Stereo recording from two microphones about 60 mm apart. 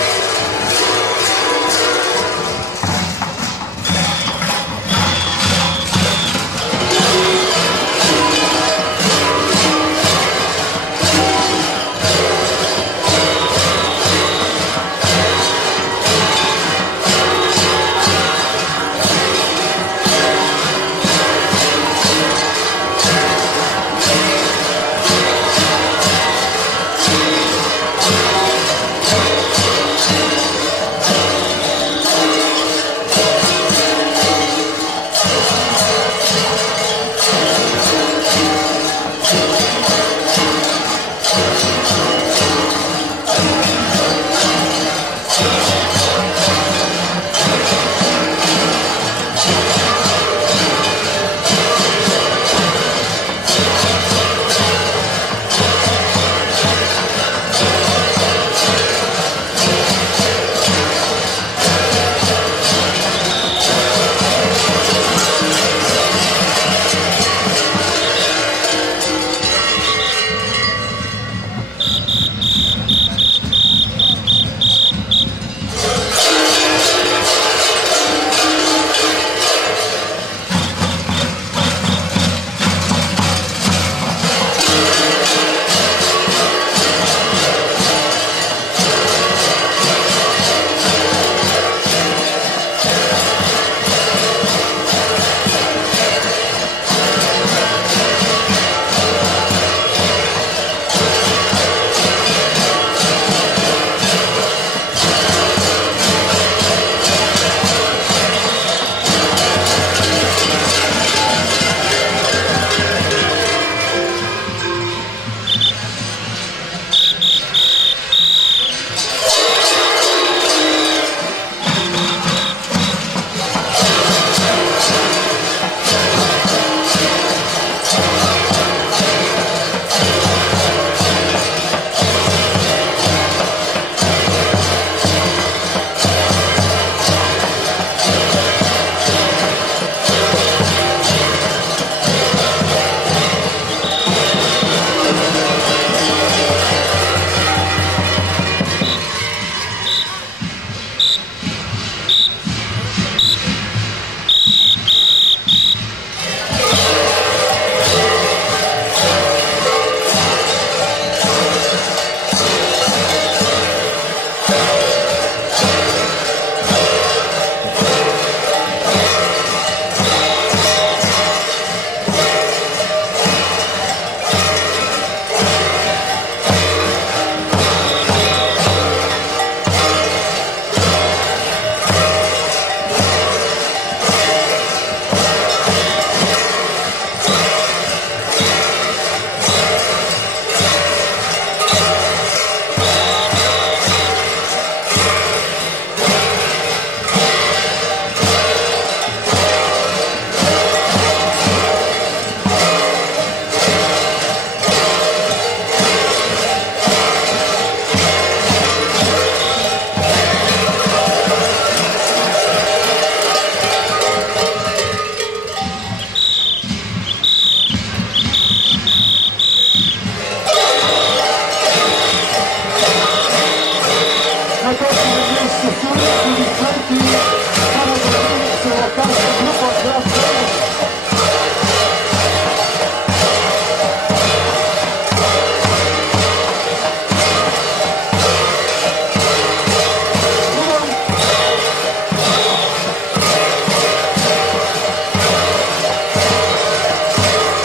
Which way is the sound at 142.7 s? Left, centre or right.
Centre.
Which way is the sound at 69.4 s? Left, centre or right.
Right.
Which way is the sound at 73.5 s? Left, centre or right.
Centre.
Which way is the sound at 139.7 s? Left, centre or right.
Centre.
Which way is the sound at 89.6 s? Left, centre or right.
Centre.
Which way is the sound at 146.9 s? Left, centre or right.
Right.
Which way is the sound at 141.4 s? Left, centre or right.
Centre.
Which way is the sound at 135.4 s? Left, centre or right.
Centre.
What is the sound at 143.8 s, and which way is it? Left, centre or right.
Music, centre.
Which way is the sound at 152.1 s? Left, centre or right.
Centre.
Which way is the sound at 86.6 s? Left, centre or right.
Centre.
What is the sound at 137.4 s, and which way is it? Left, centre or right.
Music, centre.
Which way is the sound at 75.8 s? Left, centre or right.
Centre.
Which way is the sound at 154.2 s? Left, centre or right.
Centre.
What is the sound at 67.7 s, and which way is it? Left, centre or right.
Music, centre.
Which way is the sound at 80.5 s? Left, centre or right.
Centre.